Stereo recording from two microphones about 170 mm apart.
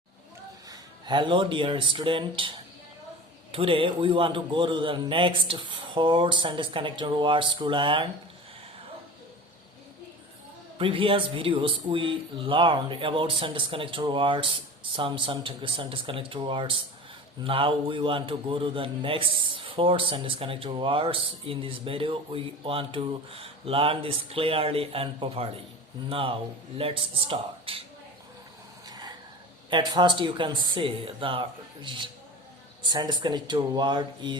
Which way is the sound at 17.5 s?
30° right (ahead or behind).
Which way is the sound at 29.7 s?
25° right (ahead or behind).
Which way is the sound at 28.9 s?
25° right (ahead or behind).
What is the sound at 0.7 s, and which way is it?
Speech, 25° right (ahead or behind).